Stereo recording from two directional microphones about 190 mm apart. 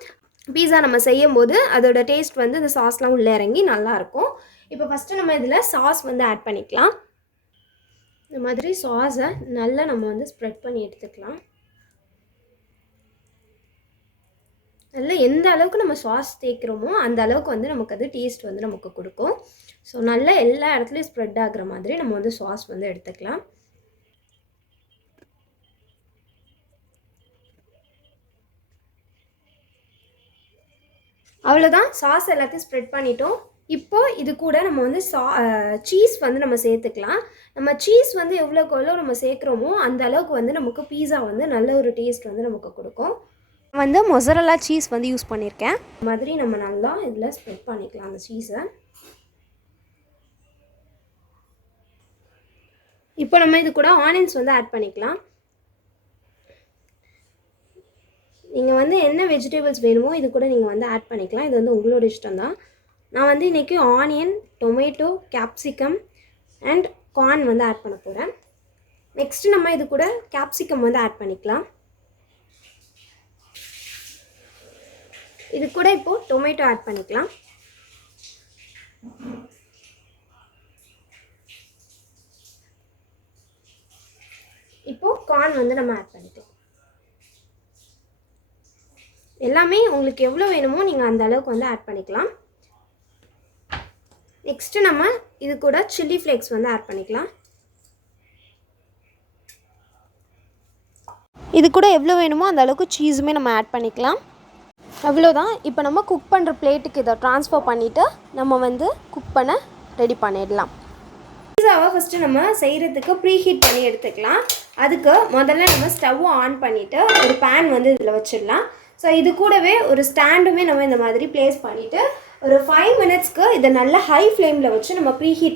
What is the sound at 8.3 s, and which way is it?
A woman's voice, 60° left (ahead or behind).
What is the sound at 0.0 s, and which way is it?
Speech, 60° left (ahead or behind).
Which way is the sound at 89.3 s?
60° left (ahead or behind).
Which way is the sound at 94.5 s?
60° left (ahead or behind).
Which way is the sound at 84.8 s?
60° left (ahead or behind).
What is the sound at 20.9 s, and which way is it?
A woman's voice, 60° left (ahead or behind).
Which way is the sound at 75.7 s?
60° left (ahead or behind).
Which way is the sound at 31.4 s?
35° left (ahead or behind).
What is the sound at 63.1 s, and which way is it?
A woman's voice, 60° left (ahead or behind).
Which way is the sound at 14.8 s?
60° left (ahead or behind).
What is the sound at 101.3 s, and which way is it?
Speech, centre (ahead or behind).